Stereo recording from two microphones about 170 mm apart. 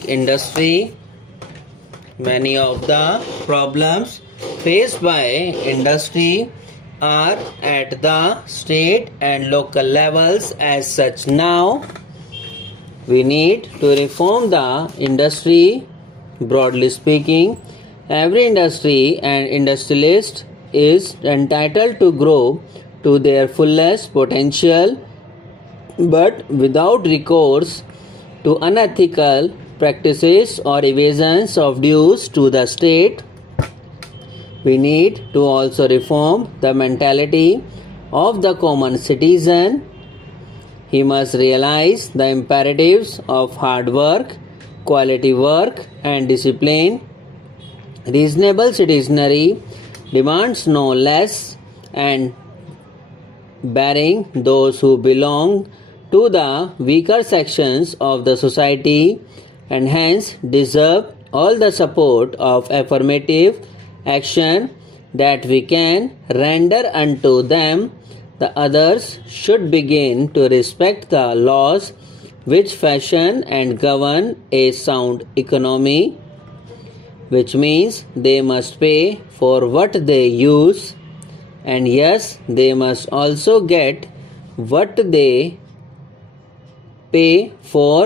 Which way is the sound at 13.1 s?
30° left (ahead or behind).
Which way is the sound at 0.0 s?
55° left (ahead or behind).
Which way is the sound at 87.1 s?
35° left (ahead or behind).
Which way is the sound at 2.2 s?
50° left (ahead or behind).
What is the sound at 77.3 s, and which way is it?
Speech, 35° left (ahead or behind).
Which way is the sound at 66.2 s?
30° left (ahead or behind).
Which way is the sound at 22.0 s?
25° left (ahead or behind).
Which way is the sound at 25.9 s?
30° left (ahead or behind).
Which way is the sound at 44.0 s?
30° left (ahead or behind).